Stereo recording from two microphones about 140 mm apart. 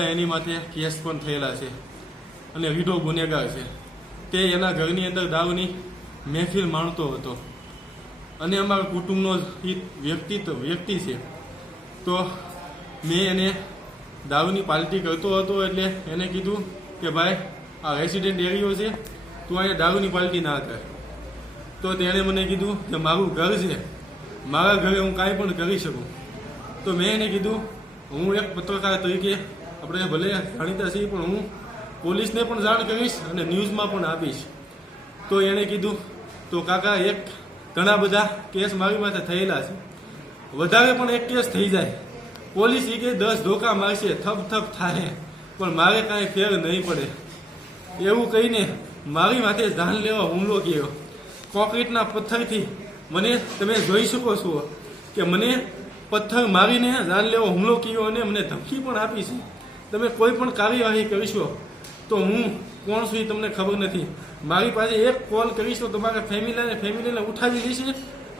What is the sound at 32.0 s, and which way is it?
A man's voice, centre (ahead or behind).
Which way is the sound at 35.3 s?
Centre (ahead or behind).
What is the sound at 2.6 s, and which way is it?
A man's voice, centre (ahead or behind).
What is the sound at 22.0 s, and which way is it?
A man's voice, centre (ahead or behind).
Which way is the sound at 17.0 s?
5° left (ahead or behind).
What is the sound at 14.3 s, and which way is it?
A man's voice, centre (ahead or behind).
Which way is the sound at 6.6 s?
5° left (ahead or behind).